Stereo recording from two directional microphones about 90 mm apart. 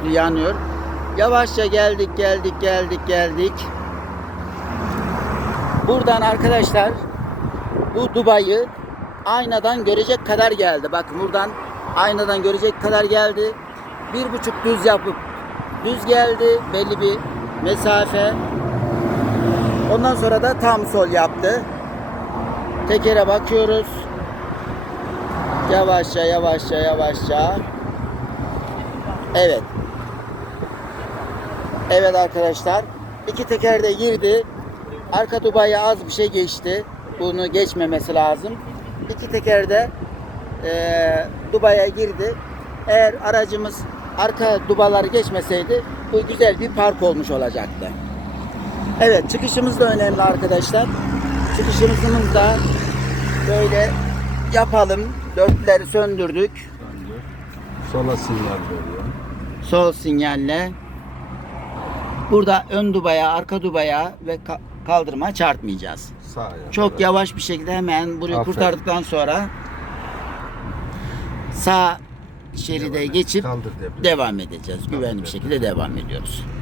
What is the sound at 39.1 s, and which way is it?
Speech, 35° left (ahead or behind).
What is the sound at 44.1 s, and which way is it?
Speech, 50° left (ahead or behind).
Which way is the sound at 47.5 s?
40° left (ahead or behind).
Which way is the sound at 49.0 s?
30° left (ahead or behind).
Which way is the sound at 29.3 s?
50° left (ahead or behind).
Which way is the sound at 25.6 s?
65° left (ahead or behind).